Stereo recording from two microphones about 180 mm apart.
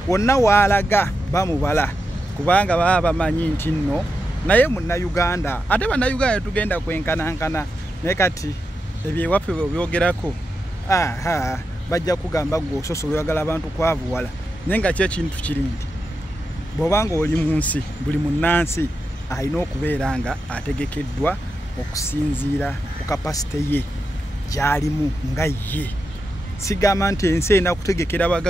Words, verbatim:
wonna waalaga bamubala kubanga baba bamanyi nti nno naye munnayuganda ate bannayuganda tugenda kwenkanankana naye kati ebyewaffe byogerako aha bajja kugamba gwe ososola oyagala abantu kwavuwala naye nga kyo ekintu kiri nti bw'obanga oli mu nsi buli munnansi alina okubeera nga ategekeddwa okusinziira ku kapasite ye gy'alimu nga ye sigamba nti ensi erina kutegekera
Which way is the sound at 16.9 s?
15° left (ahead or behind).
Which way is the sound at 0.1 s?
15° left (ahead or behind).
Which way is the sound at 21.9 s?
15° left (ahead or behind).